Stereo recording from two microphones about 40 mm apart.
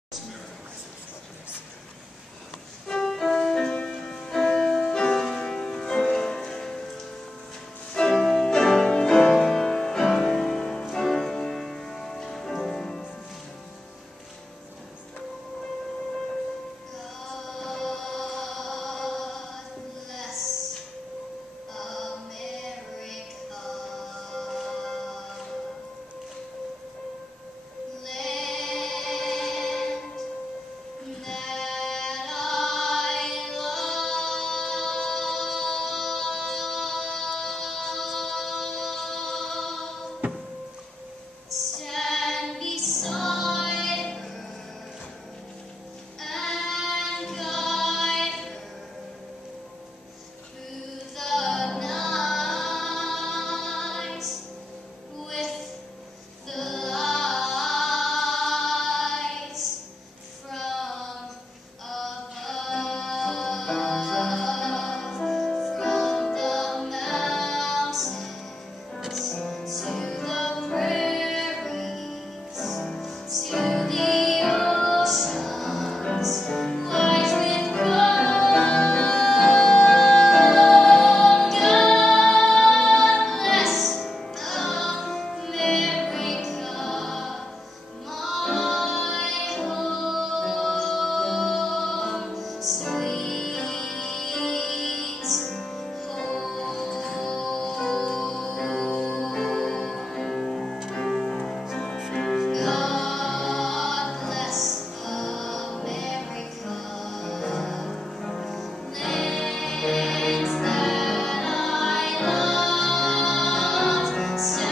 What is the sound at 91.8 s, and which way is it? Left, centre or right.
Music, centre.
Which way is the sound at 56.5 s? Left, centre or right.
Centre.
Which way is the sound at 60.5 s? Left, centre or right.
Centre.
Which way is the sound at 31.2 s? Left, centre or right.
Centre.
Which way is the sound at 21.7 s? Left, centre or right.
Centre.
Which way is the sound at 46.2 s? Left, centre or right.
Centre.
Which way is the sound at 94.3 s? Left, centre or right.
Centre.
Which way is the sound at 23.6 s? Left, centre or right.
Centre.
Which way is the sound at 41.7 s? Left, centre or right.
Centre.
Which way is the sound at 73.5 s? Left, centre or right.
Centre.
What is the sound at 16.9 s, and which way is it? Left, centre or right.
Music, centre.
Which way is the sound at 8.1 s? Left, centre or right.
Centre.